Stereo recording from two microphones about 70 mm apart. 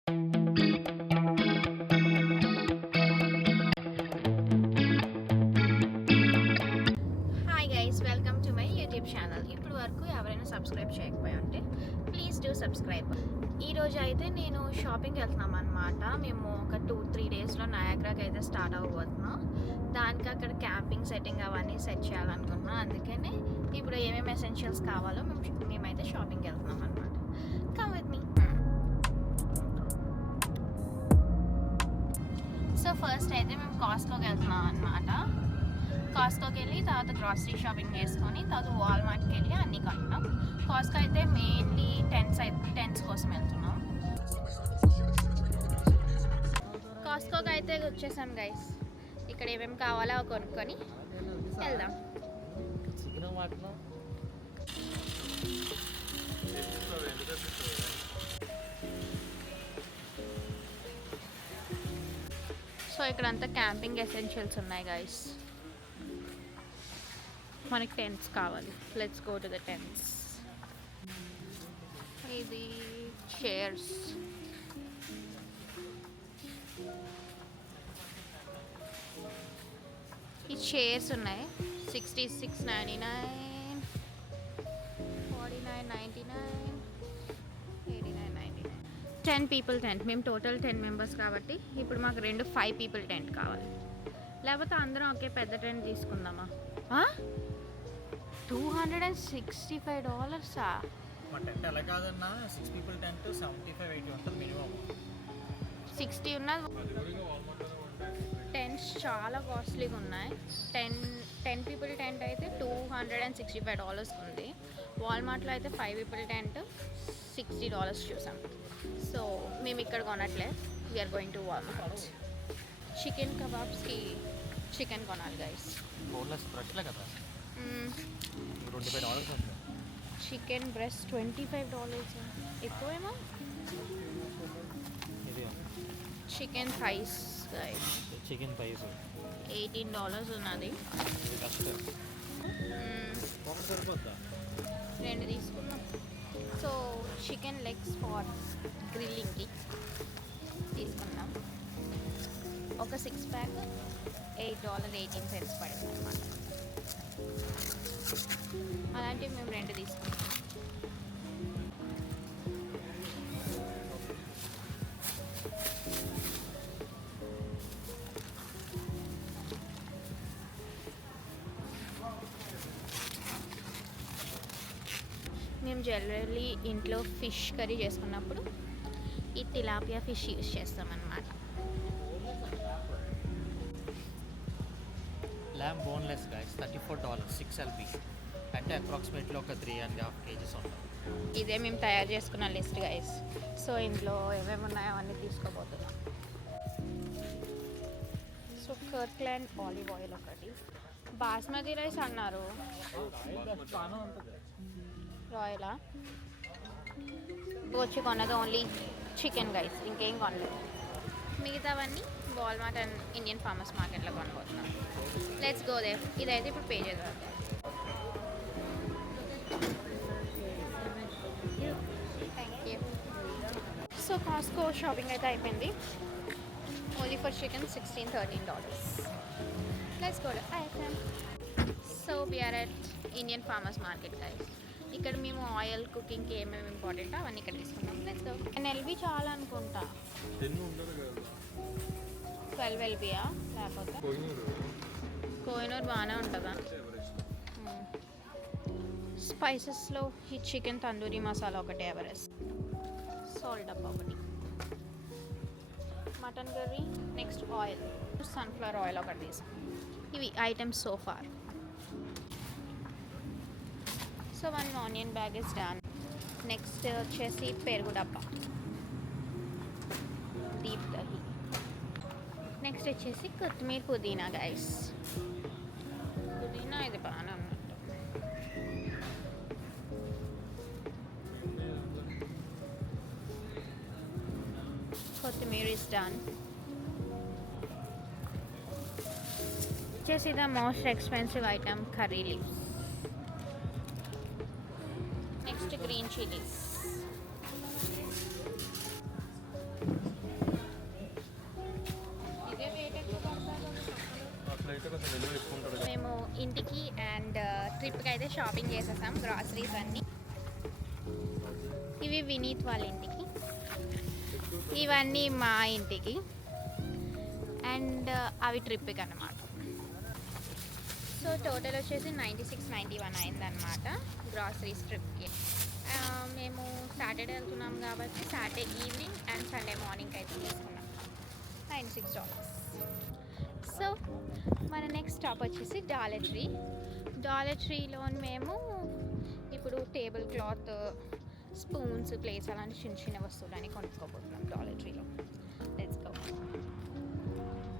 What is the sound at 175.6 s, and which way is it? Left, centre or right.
A woman's voice, centre.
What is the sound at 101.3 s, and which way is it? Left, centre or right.
Speech, left.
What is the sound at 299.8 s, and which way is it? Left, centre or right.
Music, centre.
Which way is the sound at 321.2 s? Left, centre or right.
Centre.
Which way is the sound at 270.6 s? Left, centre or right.
Centre.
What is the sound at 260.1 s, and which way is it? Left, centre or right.
Speech, centre.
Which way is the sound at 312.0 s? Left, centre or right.
Centre.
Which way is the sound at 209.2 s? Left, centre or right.
Left.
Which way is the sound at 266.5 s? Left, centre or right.
Centre.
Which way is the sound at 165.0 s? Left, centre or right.
Right.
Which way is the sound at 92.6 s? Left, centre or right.
Centre.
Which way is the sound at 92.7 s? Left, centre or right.
Centre.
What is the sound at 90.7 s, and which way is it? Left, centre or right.
Speech, left.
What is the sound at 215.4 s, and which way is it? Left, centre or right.
Speech, centre.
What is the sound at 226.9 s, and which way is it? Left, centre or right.
Speech, centre.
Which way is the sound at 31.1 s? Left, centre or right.
Centre.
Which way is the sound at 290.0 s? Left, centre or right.
Left.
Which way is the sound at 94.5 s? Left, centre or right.
Left.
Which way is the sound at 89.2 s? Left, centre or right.
Centre.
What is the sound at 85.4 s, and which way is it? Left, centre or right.
Music, centre.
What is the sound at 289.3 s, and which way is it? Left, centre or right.
Music, centre.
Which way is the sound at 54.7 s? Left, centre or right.
Centre.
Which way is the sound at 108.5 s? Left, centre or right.
Centre.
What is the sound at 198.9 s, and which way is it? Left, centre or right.
A woman's voice, centre.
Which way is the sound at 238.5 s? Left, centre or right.
Centre.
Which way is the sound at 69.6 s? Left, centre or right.
Left.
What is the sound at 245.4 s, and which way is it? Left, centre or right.
Speech, centre.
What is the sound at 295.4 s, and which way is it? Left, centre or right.
Vehicle, centre.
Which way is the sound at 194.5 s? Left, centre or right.
Centre.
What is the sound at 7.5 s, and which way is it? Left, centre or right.
Vehicle, centre.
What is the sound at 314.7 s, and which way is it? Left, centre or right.
Speech, centre.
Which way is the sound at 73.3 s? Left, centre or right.
Centre.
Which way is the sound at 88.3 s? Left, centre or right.
Centre.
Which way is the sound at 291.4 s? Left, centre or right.
Left.